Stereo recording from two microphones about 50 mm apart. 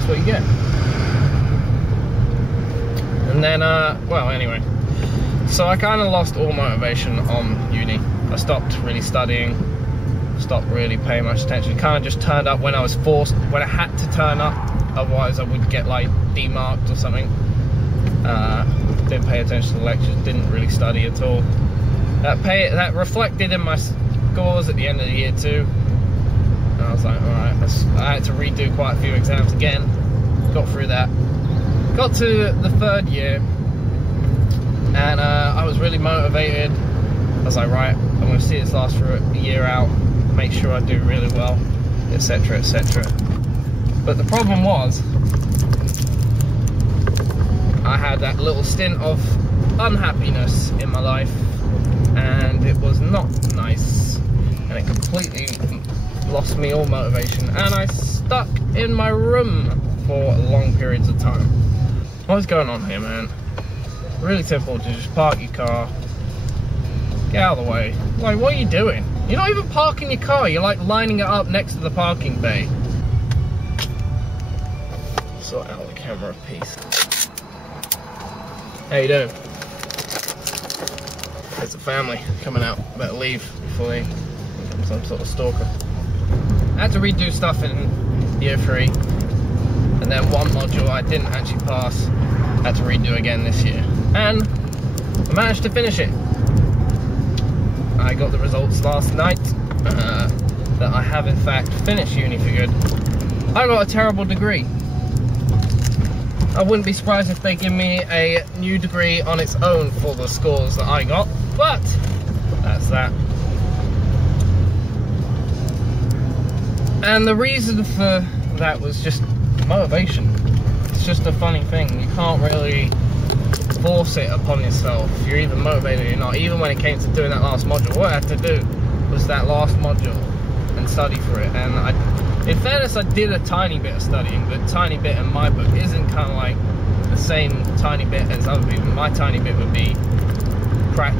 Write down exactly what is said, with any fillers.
That's what you get. And then, uh, well, anyway. So I kind of lost all motivation on uni. I stopped really studying, stopped really paying much attention. Kind of just turned up when I was forced, when I had to turn up. Otherwise I would get like demarked or something. Uh, didn't pay attention to the lectures, didn't really study at all. That, pay, that reflected in my scores at the end of the year too. And I was like, alright, I had to redo quite a few exams again. Got through that. Got to the third year. And uh, I was really motivated. I was like, right, I'm going to see this last for a year out, make sure I do really well, etc, et cetera. But the problem was, I had that little stint of unhappiness in my life, and it was not nice, and it completely lost me all motivation, and I stuck in my room for long periods of time. What's going on here, man? Really simple to just park your car, get out of the way. Like, what are you doing? You're not even parking your car, you're like lining it up next to the parking bay. Sort out the camera piece. How you doing? There's a family coming out, better leave before they become some sort of stalker. I had to redo stuff in year three, and then one module I didn't actually pass, I had to redo again this year. And I managed to finish it. I got the results last night uh, that I have in fact finished uni for good. I got a terrible degree. I wouldn't be surprised if they give me a new degree on its own for the scores that I got, but that's that. And the reason for that was just motivation. It's just a funny thing. You can't really force it upon yourself. You're either motivated or you're not. Even when it came to doing that last module, what I had to do was that last module and study for it. And I, in fairness, I did a tiny bit of studying, but tiny bit in my book isn't kind of like the same tiny bit as other people. My tiny bit would be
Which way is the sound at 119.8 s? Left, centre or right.
Left.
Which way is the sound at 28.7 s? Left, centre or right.
Centre.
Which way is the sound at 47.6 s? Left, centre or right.
Centre.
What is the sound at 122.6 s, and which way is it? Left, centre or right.
Speech, centre.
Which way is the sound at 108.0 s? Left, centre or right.
Centre.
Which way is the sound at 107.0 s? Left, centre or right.
Left.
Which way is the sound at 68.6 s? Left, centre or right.
Centre.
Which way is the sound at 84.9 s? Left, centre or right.
Centre.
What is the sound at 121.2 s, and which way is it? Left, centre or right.
Speech, centre.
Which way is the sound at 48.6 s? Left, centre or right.
Centre.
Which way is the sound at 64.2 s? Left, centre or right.
Centre.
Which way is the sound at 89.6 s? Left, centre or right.
Centre.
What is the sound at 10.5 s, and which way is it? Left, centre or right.
Speech, centre.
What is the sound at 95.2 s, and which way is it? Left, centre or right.
Speech, centre.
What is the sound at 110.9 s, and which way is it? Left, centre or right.
Speech, centre.